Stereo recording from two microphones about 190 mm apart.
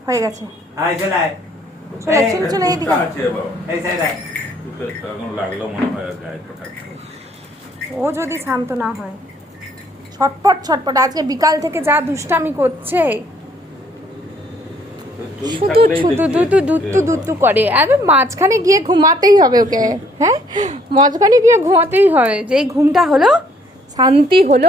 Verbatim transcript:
হয়ে গেছে। আয় চলে আয় চলে চলে চলে এইদিকে আছে বাবা এই সাইড আয় তুই এখন লাগলো মনে হয় গায়ে ঠোকা ও যদি শান্ত না হয় ছটপট ছটপট আজকে বিকাল থেকে যা দুষ্টামি করছে শুধু শুধু দুতু দুতু দুতু করে আরে মাঝখানে গিয়ে ঘুমাতেই হবে ওকে হ্যাঁ মাঝখানে গিয়ে ঘুমাতেই হবে যেই ঘুমটা হলো শান্তি হলো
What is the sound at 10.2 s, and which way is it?
A woman's voice, 20° right (ahead or behind).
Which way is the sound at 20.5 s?
40° right (ahead or behind).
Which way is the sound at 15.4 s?
25° right (ahead or behind).